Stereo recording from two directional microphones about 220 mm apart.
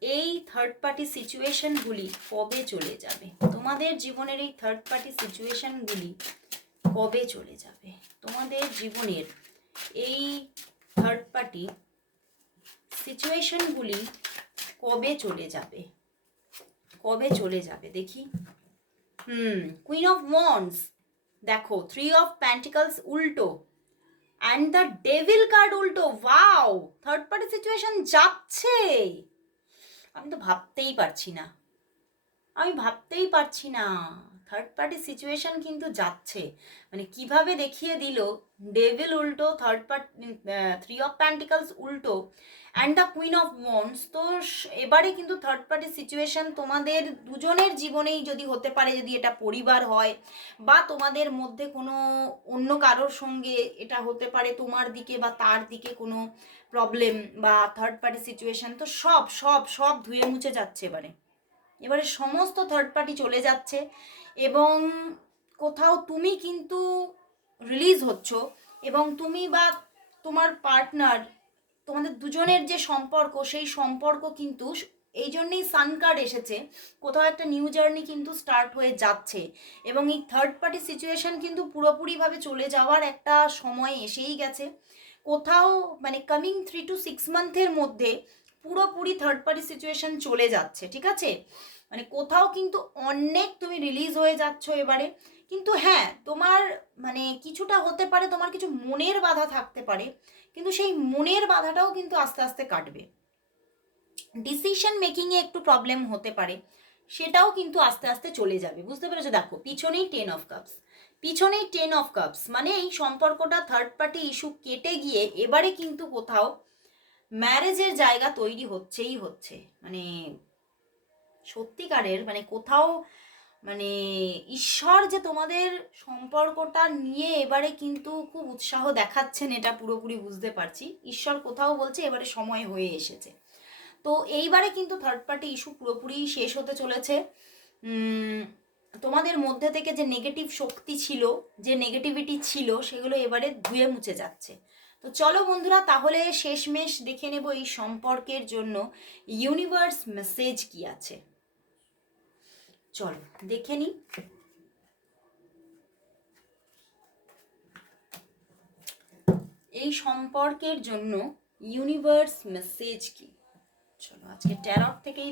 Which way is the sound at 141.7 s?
40° right (ahead or behind).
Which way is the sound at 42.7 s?
50° right (ahead or behind).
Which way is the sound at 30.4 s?
45° right (ahead or behind).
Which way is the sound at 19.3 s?
55° right (ahead or behind).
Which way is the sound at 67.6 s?
35° right (ahead or behind).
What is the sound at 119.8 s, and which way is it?
A woman's voice, 35° right (ahead or behind).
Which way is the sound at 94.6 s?
35° right (ahead or behind).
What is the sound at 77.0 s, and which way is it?
A woman's voice, 50° right (ahead or behind).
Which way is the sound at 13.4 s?
50° right (ahead or behind).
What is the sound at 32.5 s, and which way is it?
Speech, 50° right (ahead or behind).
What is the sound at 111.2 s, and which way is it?
A woman's voice, 50° right (ahead or behind).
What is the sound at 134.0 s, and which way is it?
A woman's voice, 45° right (ahead or behind).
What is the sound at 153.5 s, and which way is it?
Speech, 50° right (ahead or behind).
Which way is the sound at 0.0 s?
50° right (ahead or behind).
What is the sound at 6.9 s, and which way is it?
A woman's voice, 50° right (ahead or behind).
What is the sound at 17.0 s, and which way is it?
A woman's voice, 50° right (ahead or behind).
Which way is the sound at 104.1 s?
35° right (ahead or behind).